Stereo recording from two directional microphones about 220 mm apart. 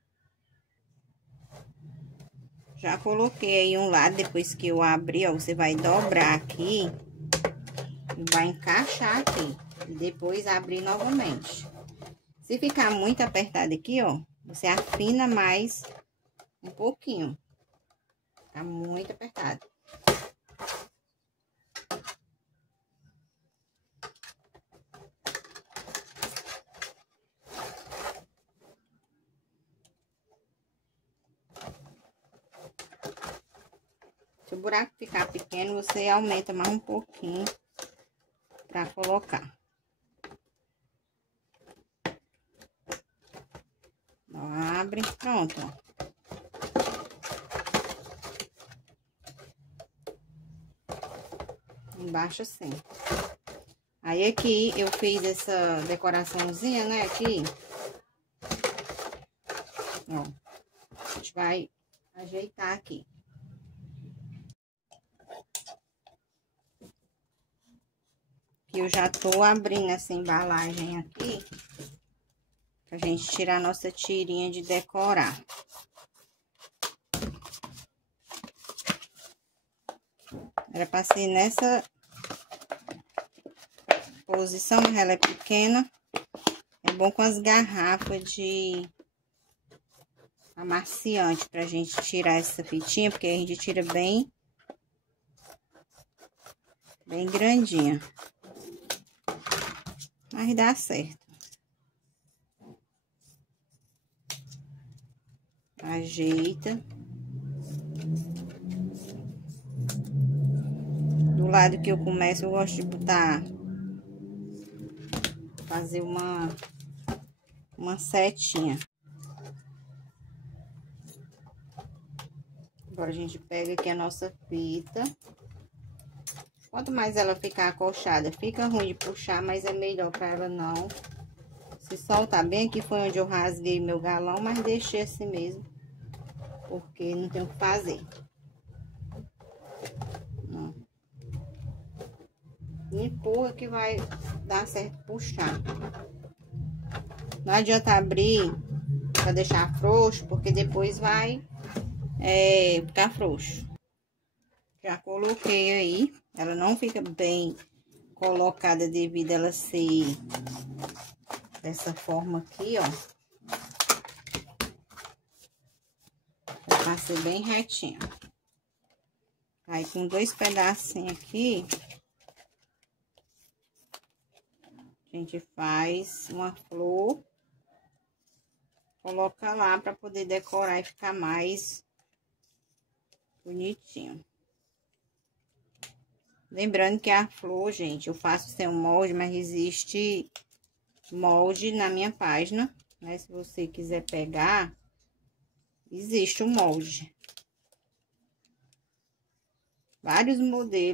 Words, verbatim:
Já coloquei aí um lado, depois que eu abrir, ó, você vai dobrar aqui e vai encaixar aqui. E depois abrir novamente. Se ficar muito apertado aqui, ó, você afina mais um pouquinho. Tá muito apertado. Se o buraco ficar pequeno, você aumenta mais um pouquinho pra colocar. Ó, abre, pronto, ó. Embaixo assim. Aí aqui eu fiz essa decoraçãozinha, né, aqui. Ó, a gente vai ajeitar aqui. Eu já tô abrindo essa embalagem aqui, pra gente tirar a nossa tirinha de decorar. Era pra ser nessa posição, mas ela é pequena. É bom com as garrafas de amaciante pra gente tirar essa fitinha, porque a gente tira bem, bem grandinha. Mas dá certo. Ajeita. Do lado que eu começo, eu gosto de botar... Fazer uma... Uma setinha. Agora a gente pega aqui a nossa fita. Quanto mais ela ficar acolchada, fica ruim de puxar, mas é melhor para ela não se soltar. Bem aqui foi onde eu rasguei meu galão, mas deixei assim mesmo, porque não tem o que fazer. Não. Empurra que vai dar certo puxar. Não adianta abrir para deixar frouxo, porque depois vai é, ficar frouxo. Já coloquei aí, ela não fica bem colocada devido a ela ser dessa forma aqui, ó. Vai ser bem retinho. Aí com dois pedacinhos aqui, a gente faz uma flor, coloca lá para poder decorar e ficar mais bonitinho. Lembrando que a flor, gente, eu faço sem um molde, mas existe molde na minha página, né? Se você quiser pegar, existe um molde. Vários modelos.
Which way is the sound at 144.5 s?
35° right (ahead or behind).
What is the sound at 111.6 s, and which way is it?
A woman's voice, 40° right (ahead or behind).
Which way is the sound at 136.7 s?
40° right (ahead or behind).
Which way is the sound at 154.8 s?
45° right (ahead or behind).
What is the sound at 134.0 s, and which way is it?
Speech, 35° right (ahead or behind).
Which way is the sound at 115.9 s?
35° right (ahead or behind).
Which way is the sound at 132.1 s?
35° right (ahead or behind).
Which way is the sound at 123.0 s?
35° right (ahead or behind).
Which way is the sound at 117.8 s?
35° right (ahead or behind).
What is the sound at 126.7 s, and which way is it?
A woman's voice, 35° right (ahead or behind).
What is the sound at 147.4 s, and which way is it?
Speech, 35° right (ahead or behind).